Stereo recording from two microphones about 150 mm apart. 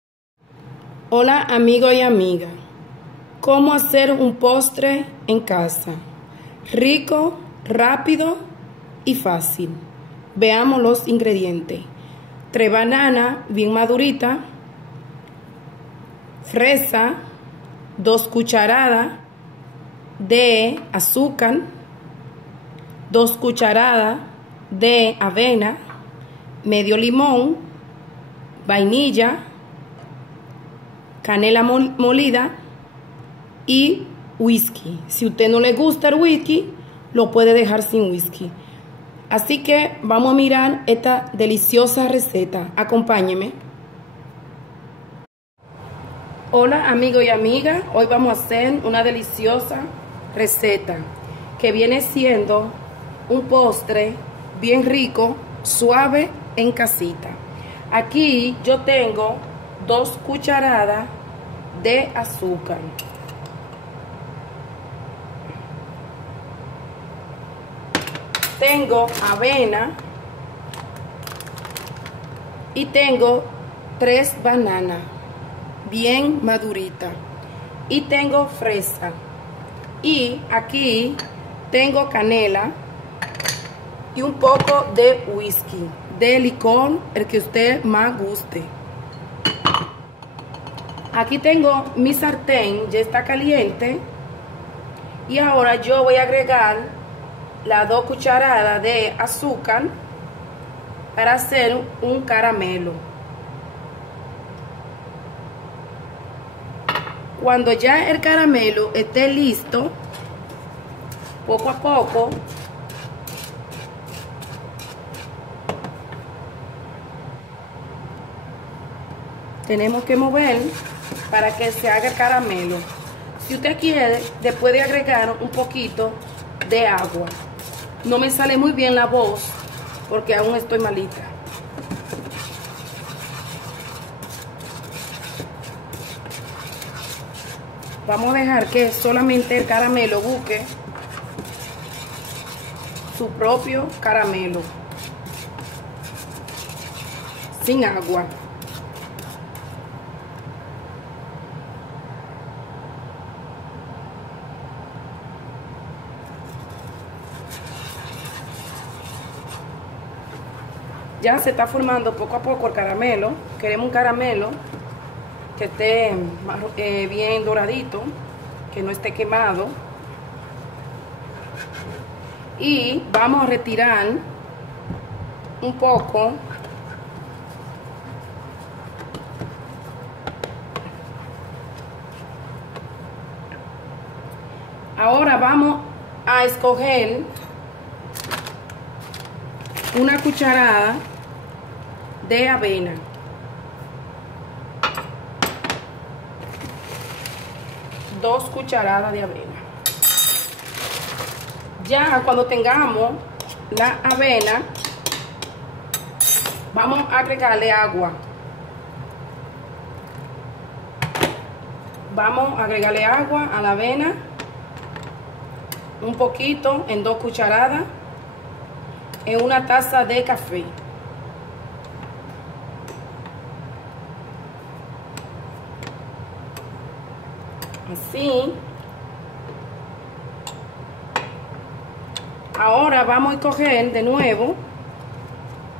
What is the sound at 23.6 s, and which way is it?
A woman's voice, 50° left (ahead or behind).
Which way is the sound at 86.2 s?
75° left (ahead or behind).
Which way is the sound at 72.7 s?
55° left (ahead or behind).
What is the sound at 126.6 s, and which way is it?
A woman's voice, 80° left.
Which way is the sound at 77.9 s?
50° left (ahead or behind).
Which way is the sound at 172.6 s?
65° left (ahead or behind).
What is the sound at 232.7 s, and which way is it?
Speech, 55° left (ahead or behind).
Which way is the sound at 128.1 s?
75° left (ahead or behind).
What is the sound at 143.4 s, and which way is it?
Speech, 70° left (ahead or behind).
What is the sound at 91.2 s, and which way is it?
A woman's voice, 90° left.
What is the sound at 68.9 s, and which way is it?
Speech, 45° left (ahead or behind).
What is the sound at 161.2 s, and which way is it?
A woman's voice, 85° left.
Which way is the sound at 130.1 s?
70° left (ahead or behind).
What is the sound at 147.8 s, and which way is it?
Speech, 70° left (ahead or behind).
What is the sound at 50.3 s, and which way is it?
A woman's voice, 70° left (ahead or behind).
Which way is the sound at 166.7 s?
85° left.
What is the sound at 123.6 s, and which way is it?
A woman's voice, 75° left (ahead or behind).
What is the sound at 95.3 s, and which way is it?
A woman's voice, 65° left (ahead or behind).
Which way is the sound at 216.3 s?
50° left (ahead or behind).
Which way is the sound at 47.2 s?
90° left.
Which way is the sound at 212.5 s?
55° left (ahead or behind).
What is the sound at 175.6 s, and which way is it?
A woman's voice, 55° left (ahead or behind).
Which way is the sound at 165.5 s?
90° left.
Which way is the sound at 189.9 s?
85° left.